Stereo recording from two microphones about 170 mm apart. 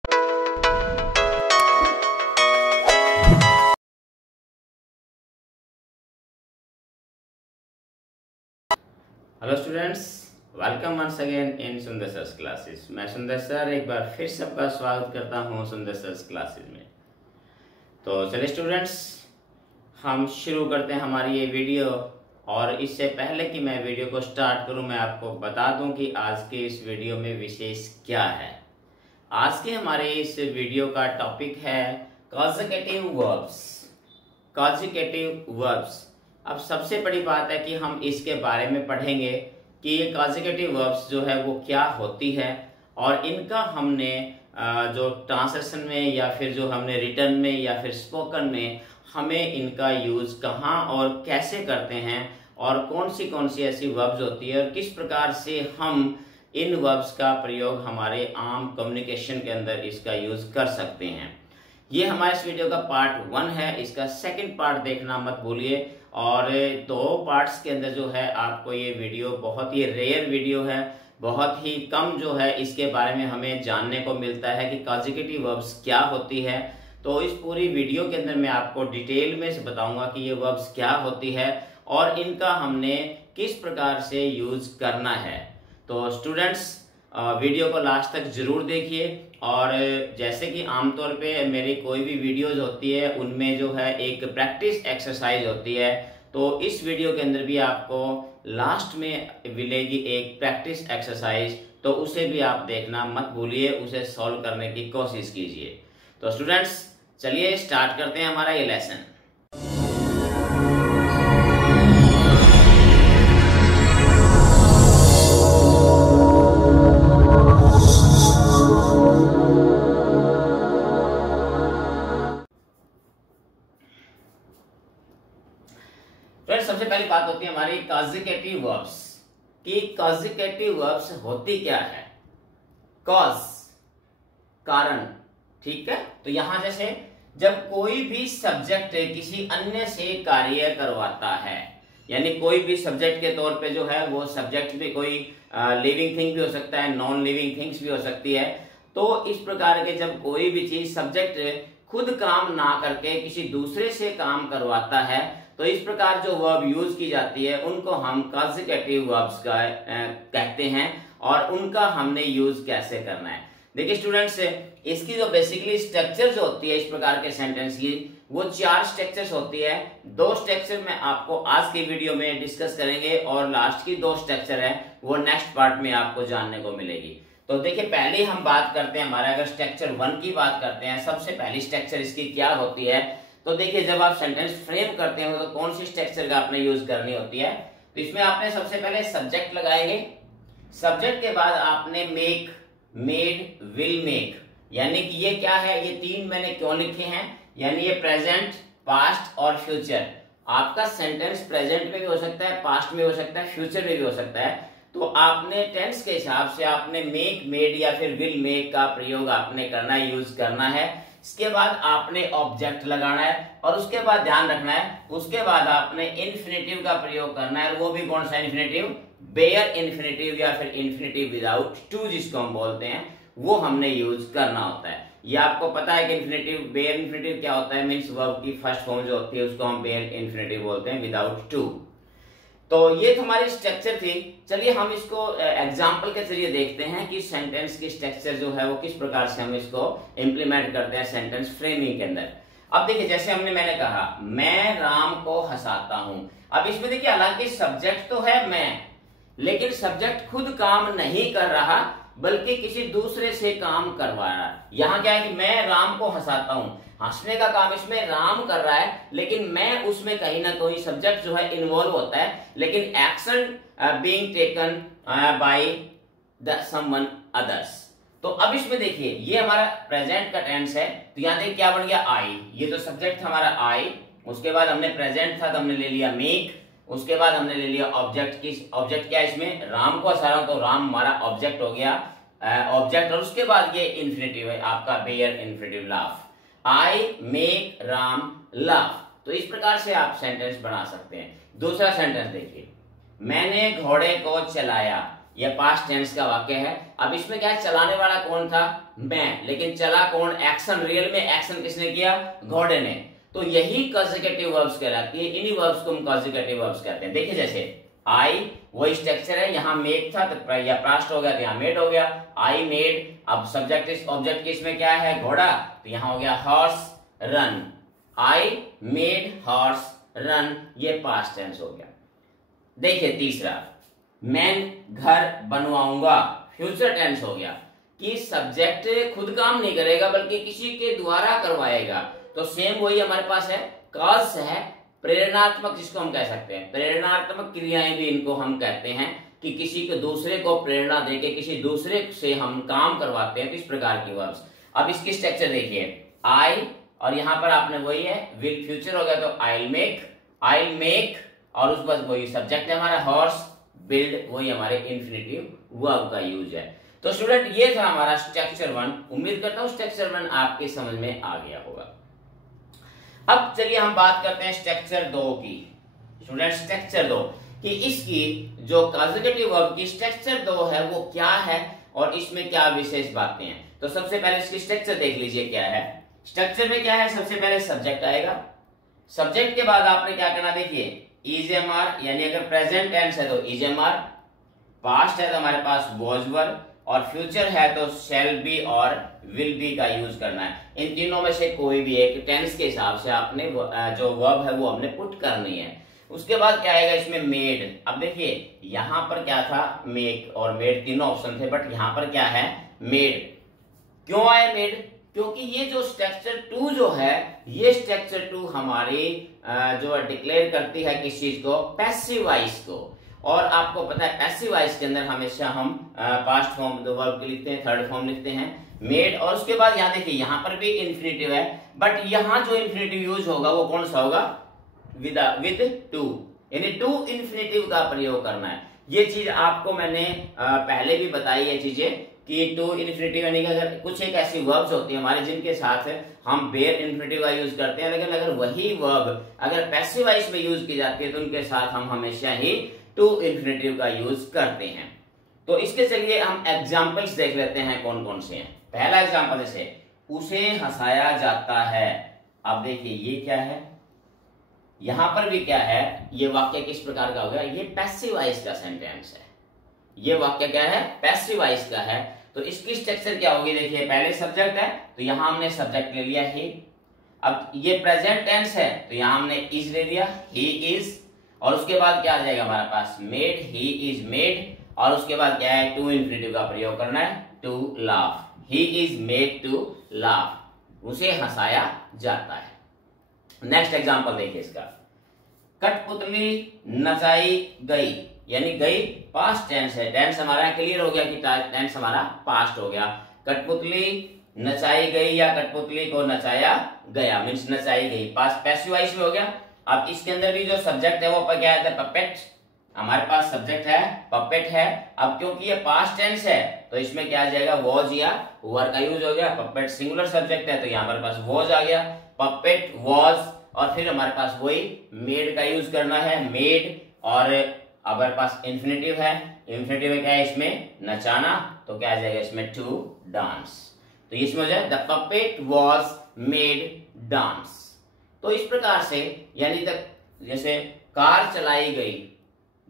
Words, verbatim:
Hello students, welcome once again in सुंदर sirs classes. मैं सुंदर सर एक बार फिर सबका स्वागत करता हूं सुंदर सर्स क्लासेस में। तो चलिए स्टूडेंट्स, हम शुरू करते हैं हमारी ये वीडियो। और इससे पहले कि मैं वीडियो को स्टार्ट करूं, मैं आपको बता दूं कि आज के इस वीडियो में विशेष क्या है। आज के हमारे इस वीडियो का टॉपिक है कॉन्जुगेटिव वर्ब्स। Conjugative verbs. अब सबसे बड़ी बात है कि हम इसके बारे में पढ़ेंगे कि ये कॉन्जुगेटिव वर्ब्स जो है वो क्या होती है, और इनका हमने जो ट्रांसलेशन में या फिर जो हमने रिटन में या फिर स्पोकन में हमें इनका यूज कहाँ और कैसे करते हैं, और कौन सी कौन सी ऐसी वर्ब्स होती है, और किस प्रकार से हम इन वर्ब्स का प्रयोग हमारे आम कम्युनिकेशन के अंदर इसका यूज कर सकते हैं। ये हमारे इस वीडियो का पार्ट वन है। इसका सेकंड पार्ट देखना मत भूलिए। और दो पार्ट्स के अंदर जो है आपको ये वीडियो बहुत ही रेयर वीडियो है, बहुत ही कम जो है इसके बारे में हमें जानने को मिलता है कि कॉन्जुगेटिव वर्ब्स क्या होती है। तो इस पूरी वीडियो के अंदर मैं आपको डिटेल में से बताऊंगा कि ये वर्ब्स क्या होती है और इनका हमने किस प्रकार से यूज करना है। तो स्टूडेंट्स, वीडियो को लास्ट तक जरूर देखिए। और जैसे कि आमतौर पे मेरी कोई भी वीडियोज होती है उनमें जो है एक प्रैक्टिस एक्सरसाइज होती है, तो इस वीडियो के अंदर भी आपको लास्ट में मिलेगी एक प्रैक्टिस एक्सरसाइज, तो उसे भी आप देखना मत भूलिए, उसे सॉल्व करने की कोशिश कीजिए। तो स्टूडेंट्स, चलिए स्टार्ट करते हैं हमारा ये लेसन। सबसे पहली बात होती है हमारी कॉन्जुगेटिव वर्ब्स कि कॉन्जुगेटिव वर्ब्स होती क्या है। कॉज, कारण, ठीक है। तो यहां जैसे जब कोई भी सब्जेक्ट किसी अन्य से कार्य करवाता है, यानी कोई भी सब्जेक्ट के तौर पे जो है वो सब्जेक्ट भी कोई लिविंग थिंग भी हो सकता है, नॉन लिविंग थिंग्स भी हो सकती है। तो इस प्रकार के जब कोई भी चीज सब्जेक्ट खुद काम ना करके किसी दूसरे से काम करवाता है, तो इस प्रकार जो वर्ब यूज की जाती है उनको हम कॉन्जुगेटिव वर्ब्स का कहते हैं। और उनका हमने यूज कैसे करना है, देखिए स्टूडेंट्स, इसकी जो बेसिकली स्ट्रक्चर जो होती है इस प्रकार के सेंटेंस की, वो चार स्ट्रक्चर्स होती है। दो स्ट्रक्चर में आपको आज की वीडियो में डिस्कस करेंगे, और लास्ट की दो स्ट्रक्चर है वो नेक्स्ट पार्ट में आपको जानने को मिलेगी। तो देखिए, पहले हम बात करते हैं हमारा, अगर स्ट्रक्चर वन की बात करते हैं, सबसे पहली स्ट्रक्चर इसकी क्या होती है। तो देखिए, जब आप सेंटेंस फ्रेम करते हैं तो कौन सी स्ट्रक्चर का आपने यूज करनी होती है। तो इसमें आपने सबसे पहले सब्जेक्ट लगाएंगे। सब्जेक्ट के बाद आपने मेक, मेड, विल मेक, यानी कि ये क्या है, ये तीन मैंने क्यों लिखे हैं, यानी ये प्रेजेंट, पास्ट और फ्यूचर। आपका सेंटेंस प्रेजेंट में भी हो सकता है, पास्ट में हो सकता है, फ्यूचर में भी हो सकता है। तो आपने टेंस के हिसाब से आपने मेक, मेड या फिर विल मेक का प्रयोग आपने करना है, यूज करना है। इसके बाद आपने ऑब्जेक्ट लगाना है, और उसके बाद ध्यान रखना है, उसके बाद आपने इन्फिनेटिव का प्रयोग करना है। वो भी कौन सा इन्फिनेटिव, बेयर इन्फिनेटिव या फिर इन्फिनेटिव विदाउट टू जिसको हम बोलते हैं, वो हमने यूज करना होता है। ये आपको पता है कि इन्फिनेटिव, बेयर इन्फिनेटिव क्या होता है, मीन्स वर्ब की फर्स्ट फॉर्म जो होती है उसको हम बेयर इन्फिनेटिव बोलते हैं, विदाउट टू। तो ये हमारी स्ट्रक्चर थी। चलिए हम इसको एग्जाम्पल के जरिए देखते हैं कि सेंटेंस की स्ट्रक्चर जो है वो किस प्रकार से हम इसको इंप्लीमेंट करते हैं सेंटेंस फ्रेमिंग के अंदर। अब देखिए, जैसे हमने मैंने कहा मैं राम को हंसाता हूं। अब इसमें देखिए, हालांकि सब्जेक्ट तो है मैं, लेकिन सब्जेक्ट खुद काम नहीं कर रहा बल्कि किसी दूसरे से काम करवा रहा है। यहाँ क्या है कि मैं राम को हंसाता हूं, हंसने का काम इसमें राम कर रहा है, लेकिन मैं उसमें कहीं ना कहीं सब्जेक्ट जो है इन्वॉल्व होता है, लेकिन action being taken by the someone others. तो अब इसमें देखिए, ये हमारा प्रेजेंट का टेंस है। तो यहाँ देखिए क्या बन गया, आई। ये तो सब्जेक्ट हमारा आई, उसके बाद हमने प्रेजेंट था तो हमने ले लिया मेक, उसके बाद हमने ले लिया ऑब्जेक्ट की, ऑब्जेक्ट क्या है इसमें, राम को हंसा रहा हूं तो राम हमारा ऑब्जेक्ट हो गया ऑब्जेक्ट, और उसके बाद ये इन्फिनेटिव है आपका bear infinitive laugh, I make Ram laugh. तो इस प्रकार से आप सेंटेंस बना सकते हैं। दूसरा सेंटेंस देखिए, मैंने घोड़े को चलाया, यह पास्ट टेंस का वाक्य है। अब इसमें क्या है, चलाने वाला कौन था, मैं, लेकिन चला कौन, एक्शन, रियल में एक्शन किसने किया, घोड़े ने। तो यही कंसेक्यूटिव वर्ब्स कहलाती है, इन्हीं वर्ब्स को हम कंसेक्यूटिव वर्ब्स कहते हैं। देखिए जैसे आई वही स्ट्रक्चर है, यहाँ मेक था तो या पास्ट हो गया तो यहाँ मेड हो गया, आई मेड। अब सब्जेक्ट ऑब्जेक्ट किसमें क्या है, घोड़ा, तो यहाँ हो गया horse run, I made horse run, ये पास्ट टेंस हो गया। देखिए तीसरा, मैं घर बनवाऊंगा, फ्यूचर टेंस हो गया कि सब्जेक्ट खुद काम नहीं करेगा बल्कि किसी के द्वारा करवाएगा। तो सेम वही हमारे पास है, कॉज है, प्रेरणात्मक जिसको हम कह सकते हैं, प्रेरणात्मक क्रियाएं भी इनको हम कहते हैं कि किसी के दूसरे को प्रेरणा देके किसी दूसरे से हम काम करवाते हैं। तो इस प्रकार की वर्ब्स। अब इसकी स्ट्रक्चर देखिए, आई और यहां पर आपने वही है, विल फ्यूचर हो गया तो आई मेक, आई मेक और उस पर वही सब्जेक्ट है हमारा हॉर्स, बिल्ड वही हमारे इन्फिनेटिव वर्ब का यूज है। तो स्टूडेंट ये था हमारा स्ट्रक्चर वन। उम्मीद करता हूं स्ट्रक्चर वन आपके समझ में आ गया होगा। अब चलिए हम बात करते हैं स्ट्रक्चर दो की। स्टूडेंट स्ट्रक्चर दो कि इसकी जो कंसेक्यूटिव वर्ब की स्ट्रक्चर दो है वो क्या है और इसमें क्या विशेष बातें हैं। तो सबसे पहले इसकी स्ट्रक्चर देख लीजिए क्या है। स्ट्रक्चर में क्या है, सबसे पहले सब्जेक्ट आएगा, सब्जेक्ट के बाद आपने क्या करना, देखिए इज एम आर, यानी अगर प्रेजेंट टेंस है तो इज एम आर, पास्ट है तो हमारे पास वॉज वर, और फ्यूचर है तो शैल बी और विल बी का यूज करना है। इन तीनों में से कोई भी एक टेंस के हिसाब से आपने जो वर्ब है वो हमने पुट करनी है। उसके बाद क्या आएगा इसमें, मेड। अब देखिए यहां पर क्या था, मेक और मेड तीनों ऑप्शन थे, बट यहां पर क्या है, मेड। क्यों आए मेड, क्योंकि ये जो स्ट्रक्चर टू जो है, ये स्ट्रक्चर टू हमारी जो डिक्लेयर करती है किस चीज को, पैसिव वॉइस को। और आपको पता है पैसिव वॉइस के अंदर हमेशा हम पास्ट फॉर्म वर्ब के लिखते हैं, थर्ड फॉर्म लिखते हैं मेड। और उसके बाद यहाँ देखिए यहाँ पर भी इन्फिनेटिव है, बट यहाँ जो इन्फिनेटिव यूज होगा वो कौन सा होगा, विद विद टू, यानी टू इन्फिनेटिव का प्रयोग करना है। ये चीज आपको मैंने आ, पहले भी बताई है चीजें कि टू इन्फिनेटिव यानी कि अगर कुछ एक ऐसी वर्ब्स होती है हमारे जिनके साथ हम बेयर इन्फिनेटिव का यूज करते हैं, लेकिन अगर वही वर्ब अगर पैसिव वॉइस में यूज की जाती है तो उनके साथ हम हमेशा ही टू इन्फिनेटिव का यूज करते हैं। तो इसके चलिए हम एग्जाम्पल्स देख लेते हैं कौन कौन से हैं। पहला एग्जाम्पल जैसे उसे हंसाया जाता है। अब देखिए ये क्या है, यहां पर भी क्या है, ये वाक्य किस प्रकार का हो गया, ये पैसिव वॉइस का सेंटेंस है। ये वाक्य क्या है, पैसिव वॉइस का है। तो इसकी स्ट्रक्चर क्या होगी, देखिए पहले सब्जेक्ट है तो यहां हमने सब्जेक्ट ले लिया ही। अब ये प्रेजेंट टेंस है तो यहां हमने इज ले लिया, ही इज, और उसके बाद क्या आ जाएगा हमारे पास, मेड, ही इज मेड, और उसके बाद क्या है, टू इन्फिनेटिव का प्रयोग करना है, to laugh, he is made to laugh, उसे हंसाया जाता है। नेक्स्ट एग्जांपल देखिए इसका, कठपुतली नचाई गई, यानी गई पास्ट टेंस है, टेंस हमारा क्लियर हो गया कि टेंस हमारा पास्ट हो गया। कठपुतली नचाई गई या कठपुतली को नचाया गया, मीन्स नचाई गई, पास्ट पैसिव वॉइस में हो गया। अब इसके अंदर भी जो सब्जेक्ट है वो पर क्या है, पपेट, हमारे पास सब्जेक्ट है पपेट है। अब क्योंकि ये पास्ट टेंस है तो इसमें क्या आ जाएगा, वॉज या वर का यूज हो गया। पपेट सिंगुलर सब्जेक्ट है तो यहाँ हमारे पास वॉज आ गया, पपेट वॉज, और फिर हमारे पास वही मेड का यूज करना है, मेड, और हमारे पास इन्फिनेटिव है, इन्फिनेटिव में क्या है इसमें, नचाना, तो क्या आ जाएगा इसमें, टू डांस। तो इसमें हो जाए the puppet was made dance. तो इस प्रकार से यानी तक जैसे कार चलाई गई,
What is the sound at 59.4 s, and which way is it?
Speech, 5° left (ahead or behind).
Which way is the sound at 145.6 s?
10° left (ahead or behind).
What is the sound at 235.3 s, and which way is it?
Speech, 15° left (ahead or behind).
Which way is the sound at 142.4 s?
10° left (ahead or behind).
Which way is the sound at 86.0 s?
Centre (ahead or behind).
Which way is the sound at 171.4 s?
10° left (ahead or behind).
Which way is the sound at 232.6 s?
15° left (ahead or behind).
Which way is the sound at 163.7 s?
10° left (ahead or behind).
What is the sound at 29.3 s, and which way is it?
Speech, centre (ahead or behind).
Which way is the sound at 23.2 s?
5° left (ahead or behind).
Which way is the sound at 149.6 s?
15° left (ahead or behind).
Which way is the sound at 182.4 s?
15° left (ahead or behind).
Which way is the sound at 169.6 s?
10° left (ahead or behind).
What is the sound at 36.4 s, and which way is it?
Speech, centre (ahead or behind).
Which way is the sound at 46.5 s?
Centre (ahead or behind).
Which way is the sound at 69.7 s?
Centre (ahead or behind).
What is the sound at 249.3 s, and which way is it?
Speech, 25° left (ahead or behind).